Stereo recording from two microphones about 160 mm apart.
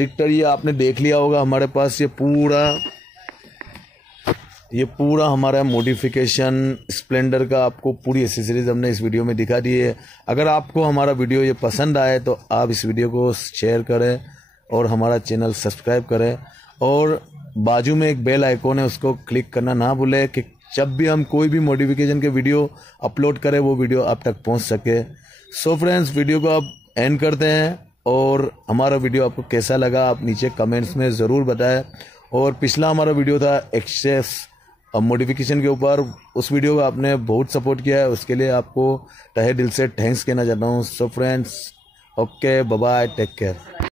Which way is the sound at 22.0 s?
15° left (ahead or behind).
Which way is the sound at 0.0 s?
20° left (ahead or behind).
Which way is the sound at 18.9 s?
10° left (ahead or behind).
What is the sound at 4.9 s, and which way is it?
Speech, 15° left (ahead or behind).